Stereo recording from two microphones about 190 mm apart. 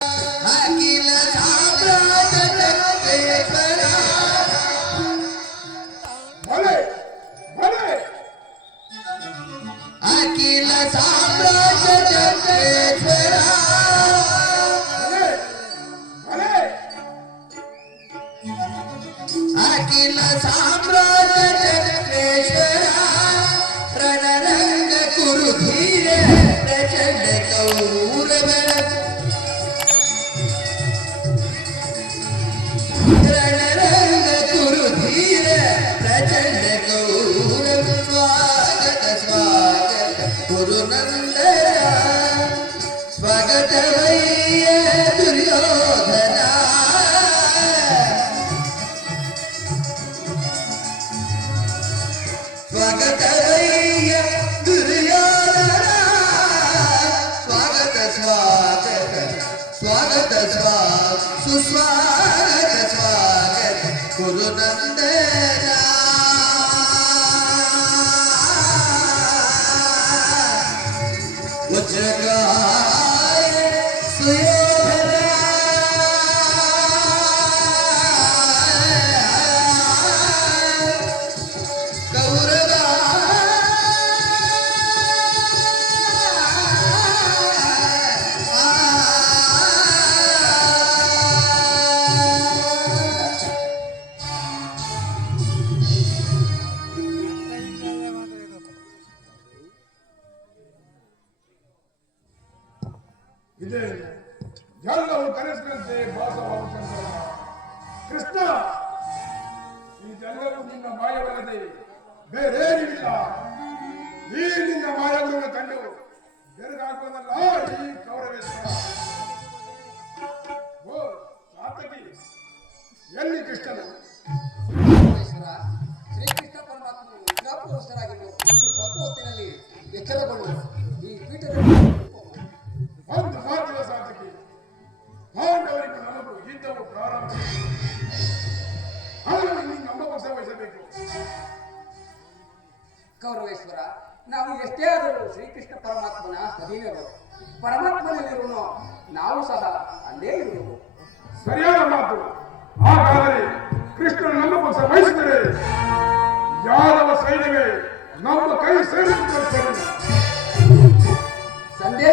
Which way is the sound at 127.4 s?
50° right (ahead or behind).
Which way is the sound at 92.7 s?
55° right (ahead or behind).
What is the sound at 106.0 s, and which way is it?
A man's voice, 55° right (ahead or behind).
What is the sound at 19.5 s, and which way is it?
Music, 50° right (ahead or behind).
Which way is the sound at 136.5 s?
50° right (ahead or behind).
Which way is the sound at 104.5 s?
55° right (ahead or behind).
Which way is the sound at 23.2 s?
50° right (ahead or behind).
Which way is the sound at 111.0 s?
55° right (ahead or behind).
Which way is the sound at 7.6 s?
50° right (ahead or behind).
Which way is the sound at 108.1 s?
55° right (ahead or behind).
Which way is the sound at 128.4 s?
Centre (ahead or behind).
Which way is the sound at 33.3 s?
50° right (ahead or behind).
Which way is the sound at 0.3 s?
50° right (ahead or behind).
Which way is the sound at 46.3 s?
50° right (ahead or behind).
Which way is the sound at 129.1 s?
45° right (ahead or behind).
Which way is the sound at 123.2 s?
50° right (ahead or behind).